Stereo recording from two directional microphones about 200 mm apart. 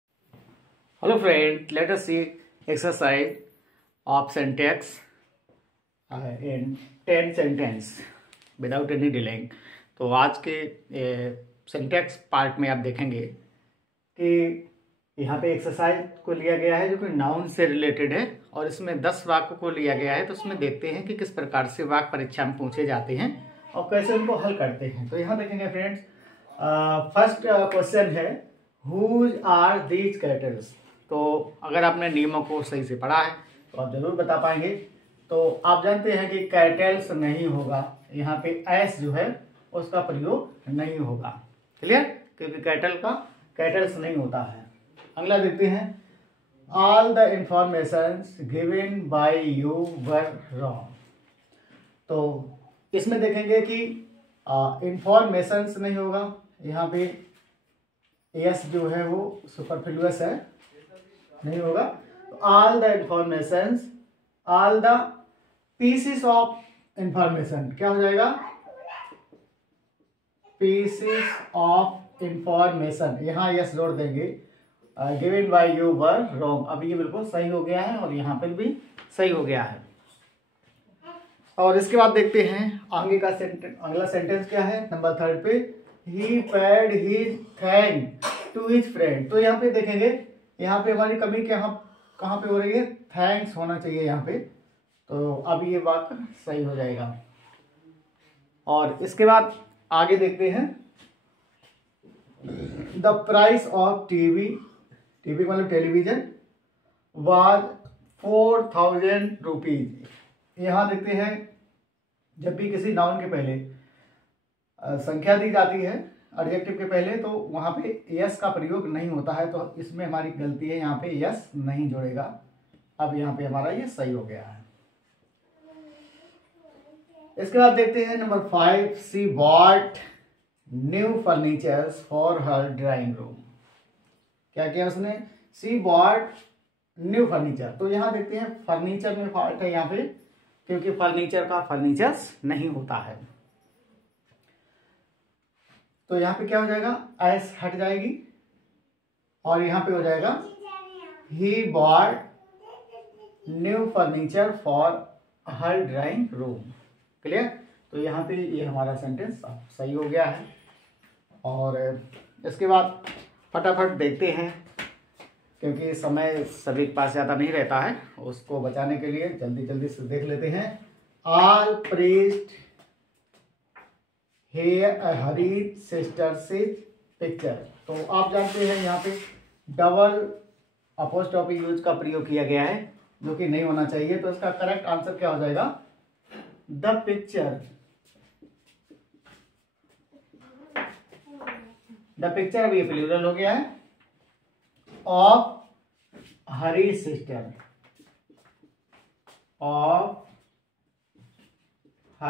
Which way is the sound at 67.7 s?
15° right (ahead or behind).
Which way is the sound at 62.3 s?
15° right (ahead or behind).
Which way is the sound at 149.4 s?
15° right (ahead or behind).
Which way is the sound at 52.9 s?
25° right (ahead or behind).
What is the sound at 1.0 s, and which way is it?
Speech, 10° right (ahead or behind).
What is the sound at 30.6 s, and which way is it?
A man's voice, 10° right (ahead or behind).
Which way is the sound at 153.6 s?
15° right (ahead or behind).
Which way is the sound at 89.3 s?
15° right (ahead or behind).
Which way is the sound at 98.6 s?
20° right (ahead or behind).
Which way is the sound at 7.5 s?
10° right (ahead or behind).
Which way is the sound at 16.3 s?
10° right (ahead or behind).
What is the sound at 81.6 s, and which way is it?
Speech, 10° right (ahead or behind).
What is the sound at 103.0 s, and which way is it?
Speech, 15° right (ahead or behind).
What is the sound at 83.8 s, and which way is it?
Speech, 15° right (ahead or behind).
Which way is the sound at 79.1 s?
10° right (ahead or behind).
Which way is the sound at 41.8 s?
15° right (ahead or behind).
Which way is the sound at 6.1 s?
5° right (ahead or behind).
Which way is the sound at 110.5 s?
10° right (ahead or behind).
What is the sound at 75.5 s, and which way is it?
Speech, 5° right (ahead or behind).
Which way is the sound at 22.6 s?
5° right (ahead or behind).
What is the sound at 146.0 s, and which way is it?
Speech, 15° right (ahead or behind).